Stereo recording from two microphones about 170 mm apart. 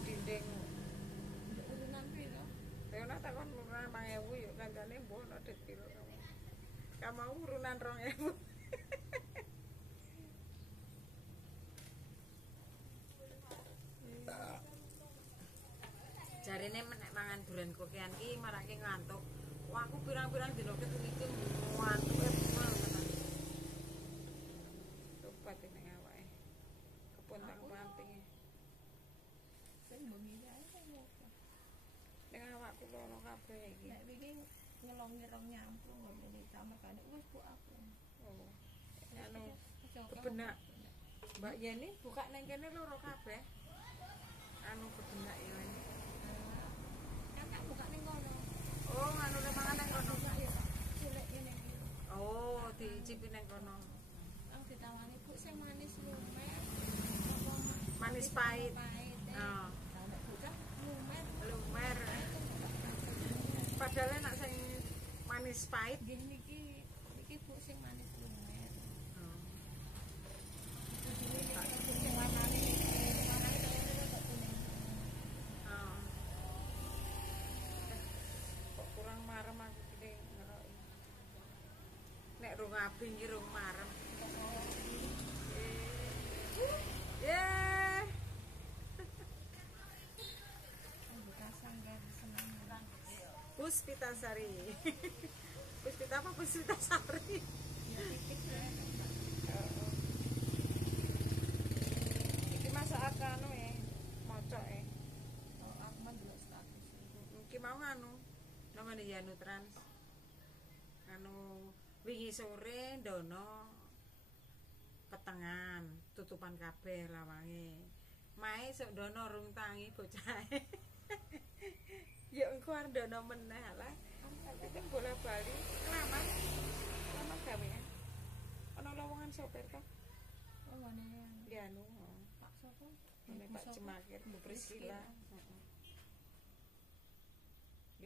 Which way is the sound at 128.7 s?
5° left (ahead or behind).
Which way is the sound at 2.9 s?
Centre (ahead or behind).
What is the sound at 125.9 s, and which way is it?
Speech, 50° left (ahead or behind).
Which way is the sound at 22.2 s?
50° left (ahead or behind).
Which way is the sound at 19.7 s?
Centre (ahead or behind).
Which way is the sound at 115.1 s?
Centre (ahead or behind).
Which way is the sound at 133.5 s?
Centre (ahead or behind).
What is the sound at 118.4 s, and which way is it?
A woman's voice, centre (ahead or behind).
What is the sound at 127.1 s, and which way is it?
Music, centre (ahead or behind).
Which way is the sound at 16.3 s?
Centre (ahead or behind).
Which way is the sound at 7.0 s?
Centre (ahead or behind).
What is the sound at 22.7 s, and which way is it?
Vehicle, 60° left (ahead or behind).